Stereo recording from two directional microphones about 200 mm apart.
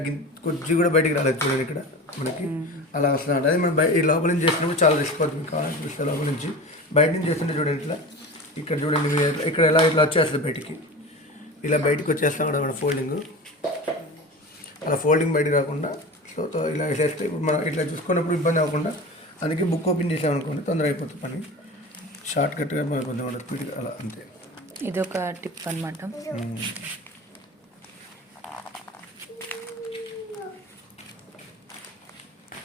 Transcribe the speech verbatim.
కొంచెం కూడా బయటికి రాలేదు చూడండి ఇక్కడ మనకి అలా వస్తుంది. అది మనం బయట లోపల నుంచి చేసినప్పుడు చాలా రిస్క్ అవుతుంది. కావాలని చూస్తే లోపల నుంచి బయట నుంచి చేస్తుంటే చూడండి ఇట్లా ఇక్కడ చూడండి ఇక్కడ ఎలా ఇట్లా వచ్చేస్తుంది బయటికి, ఇలా బయటకు వచ్చేస్తాం కదా మన ఫోల్డింగ్. అలా ఫోల్డింగ్ బయటికి రాకుండా సో ఇలా వేసేస్తే ఇప్పుడు మనం ఇట్లా చూసుకున్నప్పుడు ఇబ్బంది అవ్వకుండా, అందుకే బుక్ ఓపెన్ చేసామనుకోండి తొందరగా అయిపోతుంది పని, షార్ట్ కట్గా మనకు కొంచెం స్పీడ్గా అలా అంతే. ఇది ఒక టిప్ అనమాట.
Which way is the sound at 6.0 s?
40° left (ahead or behind).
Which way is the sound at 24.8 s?
10° right (ahead or behind).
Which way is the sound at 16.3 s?
35° left (ahead or behind).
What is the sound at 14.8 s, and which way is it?
Speech, 45° left (ahead or behind).